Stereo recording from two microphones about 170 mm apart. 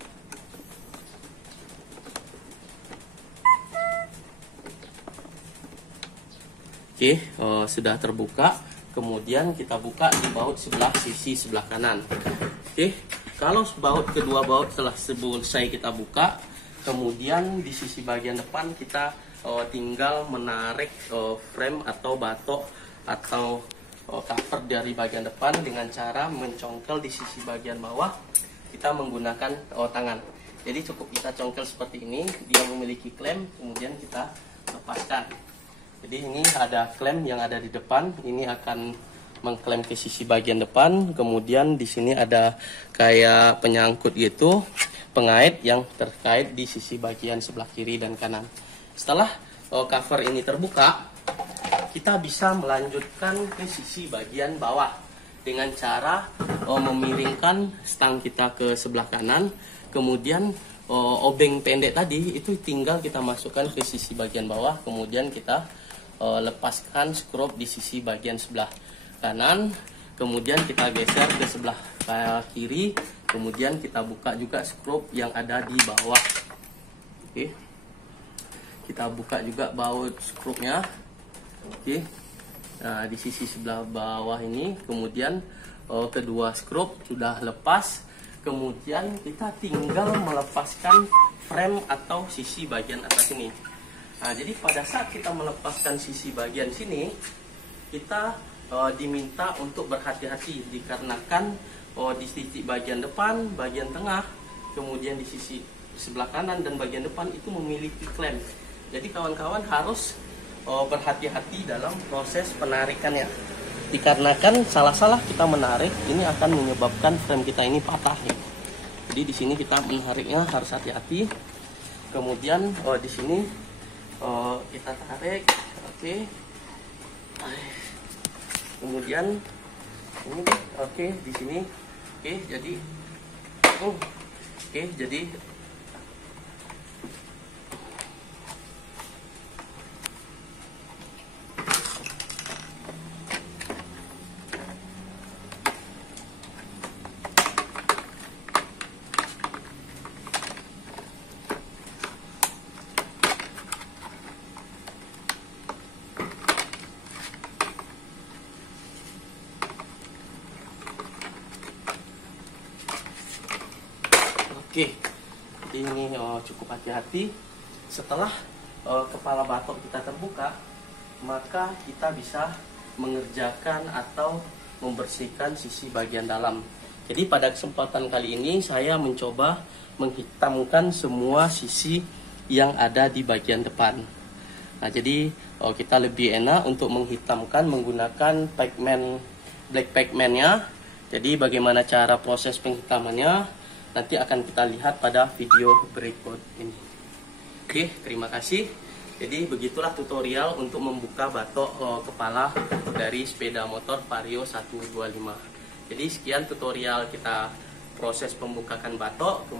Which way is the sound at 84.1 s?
35° left (ahead or behind).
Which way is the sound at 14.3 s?
15° left (ahead or behind).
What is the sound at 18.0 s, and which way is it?
Speech, centre (ahead or behind).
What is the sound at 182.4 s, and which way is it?
A man's voice, 50° left (ahead or behind).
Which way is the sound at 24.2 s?
15° left (ahead or behind).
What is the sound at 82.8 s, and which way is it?
Speech, 20° left (ahead or behind).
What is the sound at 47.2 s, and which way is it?
Speech, 30° left (ahead or behind).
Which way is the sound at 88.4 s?
10° left (ahead or behind).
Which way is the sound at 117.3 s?
40° left (ahead or behind).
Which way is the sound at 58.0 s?
45° left (ahead or behind).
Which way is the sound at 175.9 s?
15° left (ahead or behind).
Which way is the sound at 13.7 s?
30° left (ahead or behind).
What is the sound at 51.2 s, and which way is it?
Sewing machine, 35° left (ahead or behind).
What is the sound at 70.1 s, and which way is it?
Speech, 40° left (ahead or behind).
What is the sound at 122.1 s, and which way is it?
Speech, 30° left (ahead or behind).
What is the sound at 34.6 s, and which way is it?
Speech, centre (ahead or behind).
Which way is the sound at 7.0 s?
85° left.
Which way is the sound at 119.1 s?
35° left (ahead or behind).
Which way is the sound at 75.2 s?
20° left (ahead or behind).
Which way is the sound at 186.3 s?
40° left (ahead or behind).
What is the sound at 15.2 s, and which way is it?
Speech, 5° right (ahead or behind).